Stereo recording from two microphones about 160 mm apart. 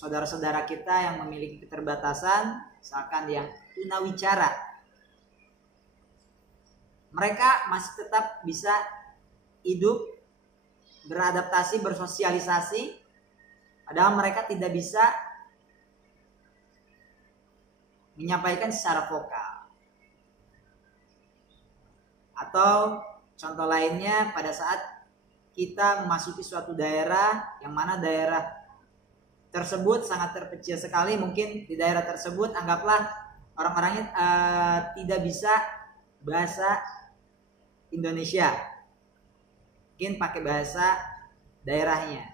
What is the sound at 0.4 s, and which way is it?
Speech, 15° right (ahead or behind).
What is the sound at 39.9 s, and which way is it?
Speech, 15° right (ahead or behind).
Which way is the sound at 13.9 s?
15° right (ahead or behind).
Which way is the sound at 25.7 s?
10° right (ahead or behind).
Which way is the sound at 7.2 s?
15° right (ahead or behind).